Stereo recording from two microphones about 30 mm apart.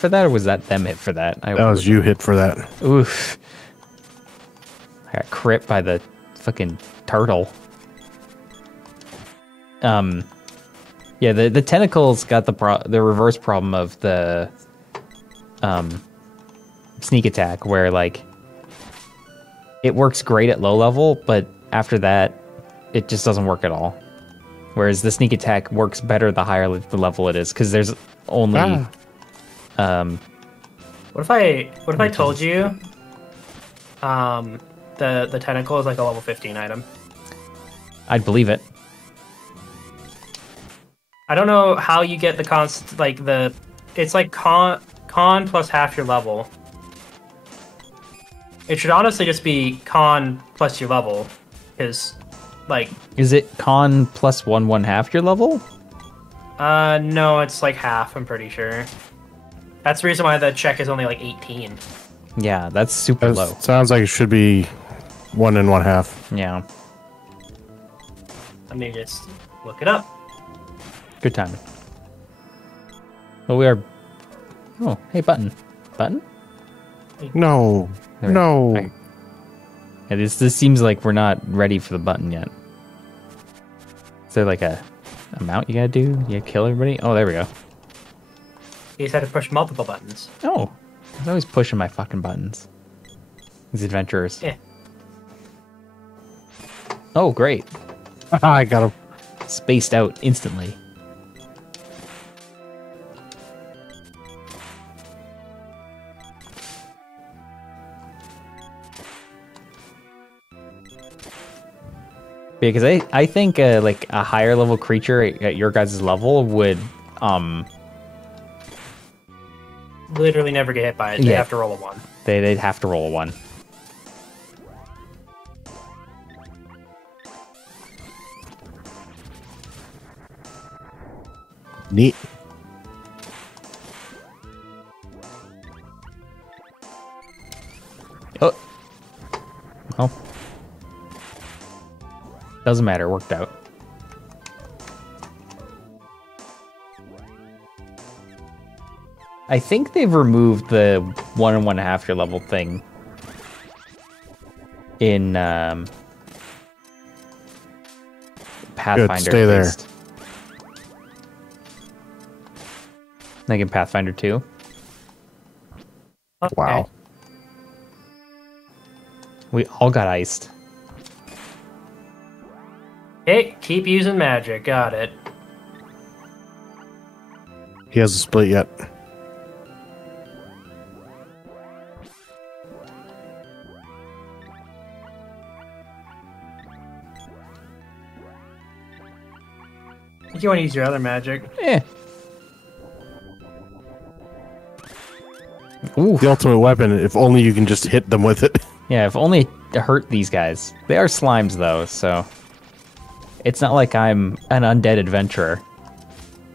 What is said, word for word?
for that, or was that them hit for that? I that was you hit for that. Oof. I got crit by the fucking turtle. Um, yeah, the the tentacles got the pro the reverse problem of the um sneak attack, where like it works great at low level, but after that, it just doesn't work at all. Whereas the sneak attack works better the higher the level it is, because there's only. Ah. Um, what if I what if I told you, um, the the tentacle is like a level fifteen item? I'd believe it. I don't know how you get the const like the. It's like con con plus half your level. It should honestly just be con plus your level, because. Like, is it con plus one one half your level? Uh, no, it's like half. I'm pretty sure. That's the reason why the check is only like eighteen. Yeah, that's super that low. Sounds like it should be one and one half. Yeah. Let me just look it up. Good timing. Well, we are. Oh, hey, button, button. No, no. Right. Yeah, this this seems like we're not ready for the button yet. Is there like a, a mount you gotta do? You gotta kill everybody? Oh, there we go. You just had to push multiple buttons. Oh, I was always pushing my fucking buttons. These adventurers. Yeah. Oh, great. I got him. Spaced out instantly. Because I, I think uh, like a higher level creature at your guys' level would um literally never get hit by it. They yeah. have to roll a one. They they'd have to roll a one. Neat. Oh. Well. Doesn't matter, worked out. I think they've removed the one and one half your level thing in um, Pathfinder. Good, stay there. Like in Pathfinder two. Okay. Wow. We all got iced. Hey, keep using magic. Got it. He hasn't split yet. I think you want to use your other magic. Yeah. Ooh. The ultimate weapon, if only you can just hit them with it. Yeah, if only to hurt these guys. They are slimes, though, so... It's not like I'm an undead adventurer.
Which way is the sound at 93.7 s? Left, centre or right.
Centre.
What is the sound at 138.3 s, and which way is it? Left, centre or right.
Speech, centre.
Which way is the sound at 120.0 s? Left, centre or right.
Centre.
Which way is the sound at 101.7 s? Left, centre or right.
Centre.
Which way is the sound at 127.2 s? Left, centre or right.
Centre.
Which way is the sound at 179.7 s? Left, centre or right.
Centre.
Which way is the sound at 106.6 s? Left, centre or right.
Centre.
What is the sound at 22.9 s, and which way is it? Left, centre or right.
Speech, centre.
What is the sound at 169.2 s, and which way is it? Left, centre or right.
Speech, centre.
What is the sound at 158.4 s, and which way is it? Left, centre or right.
Music, centre.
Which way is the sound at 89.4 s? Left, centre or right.
Centre.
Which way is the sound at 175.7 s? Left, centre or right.
Centre.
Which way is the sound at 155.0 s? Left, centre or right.
Centre.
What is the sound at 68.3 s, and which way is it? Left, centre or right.
Music, centre.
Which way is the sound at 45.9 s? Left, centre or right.
Centre.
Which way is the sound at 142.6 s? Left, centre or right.
Centre.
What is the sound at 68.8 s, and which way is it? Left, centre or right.
Speech, centre.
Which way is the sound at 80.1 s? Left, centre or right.
Centre.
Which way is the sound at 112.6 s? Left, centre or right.
Centre.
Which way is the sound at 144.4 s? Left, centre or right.
Centre.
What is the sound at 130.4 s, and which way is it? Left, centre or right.
Music, centre.